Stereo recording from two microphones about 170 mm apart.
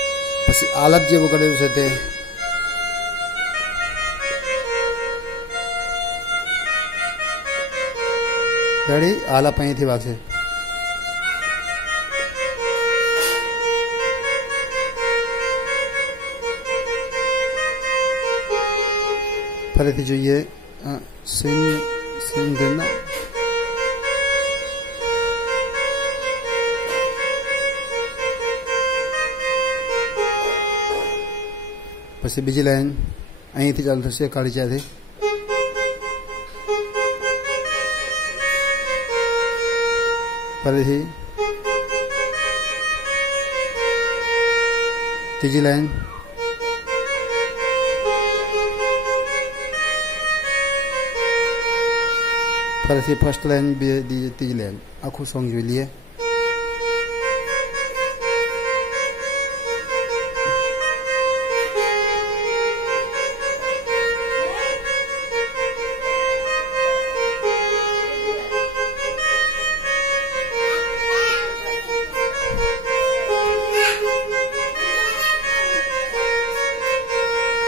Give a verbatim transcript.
પછી આલાપ જેવું કરેલું છે તે રેડી આલાપ અહીંથી વાગશે ફરીથી જોઈએ સિંધ સિંધના પછી બીજી લાઈન અહીંથી ચાલુ થશે કાળીચાથી ફરીથી ત્રીજી લાઈન ફરીથી ફર્સ્ટ લાઈન બે ત્રીજી લાઈન આખું સોંગ જોઈ લઈએ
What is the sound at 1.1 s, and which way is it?
Speech, 30° left (ahead or behind).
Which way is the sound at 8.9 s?
20° left (ahead or behind).